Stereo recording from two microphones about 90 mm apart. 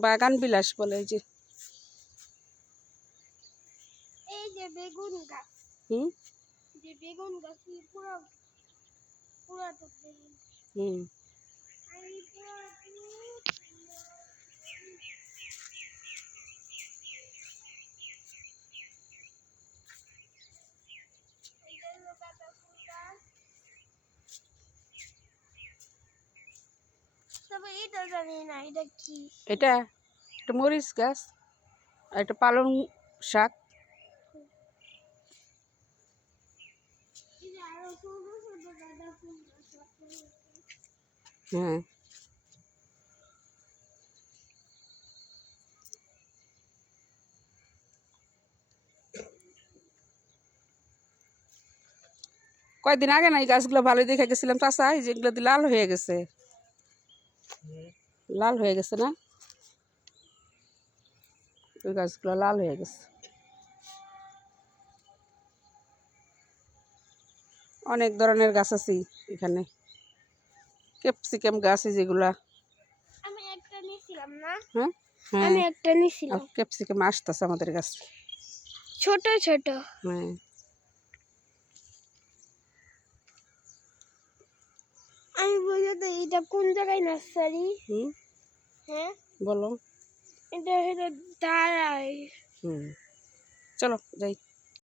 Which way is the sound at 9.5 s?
15° right (ahead or behind).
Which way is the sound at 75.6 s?
20° right (ahead or behind).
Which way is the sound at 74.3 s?
20° left (ahead or behind).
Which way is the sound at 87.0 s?
35° left (ahead or behind).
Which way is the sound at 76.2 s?
40° right (ahead or behind).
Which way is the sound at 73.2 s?
60° left (ahead or behind).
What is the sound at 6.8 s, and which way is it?
Speech, 15° right (ahead or behind).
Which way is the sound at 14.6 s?
5° right (ahead or behind).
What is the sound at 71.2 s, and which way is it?
Speech, 30° right (ahead or behind).